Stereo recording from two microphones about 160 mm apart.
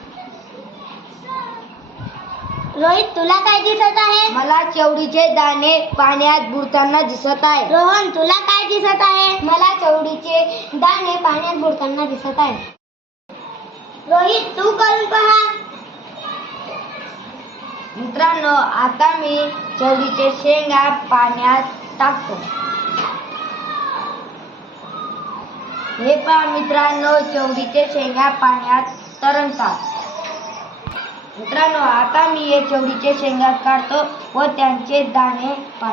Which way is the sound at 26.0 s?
Centre (ahead or behind).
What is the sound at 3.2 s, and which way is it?
A woman's voice, 20° left (ahead or behind).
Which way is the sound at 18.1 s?
Centre (ahead or behind).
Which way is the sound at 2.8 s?
Centre (ahead or behind).